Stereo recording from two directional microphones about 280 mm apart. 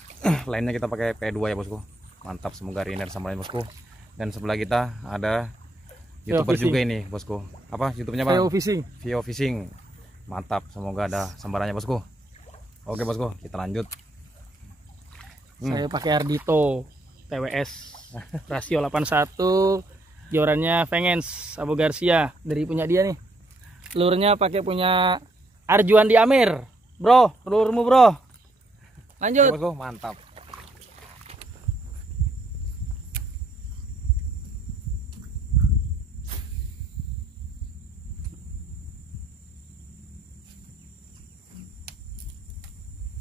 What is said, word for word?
Lainnya kita pakai P dua ya bosku. Mantap, semoga Riner sama lain bosku. Dan sebelah kita ada YouTuber juga ini bosku. Apa YouTube-nya bang? Vio Fishing. Vio Fishing. Mantap, semoga ada sambarannya bosku. Oke bosku, kita lanjut. hmm. Saya pakai Ardito T W S rasio delapan puluh satu, jorannya Vengeance Abu Garcia, dari punya dia nih. Lurnya pakai punya Arjuan di Amir. Bro, lurmu bro. Lanjut. Oke, bosku, mantap.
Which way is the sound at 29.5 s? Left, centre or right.
Centre.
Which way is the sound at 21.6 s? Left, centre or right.
Centre.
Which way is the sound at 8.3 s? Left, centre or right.
Centre.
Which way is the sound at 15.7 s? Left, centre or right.
Centre.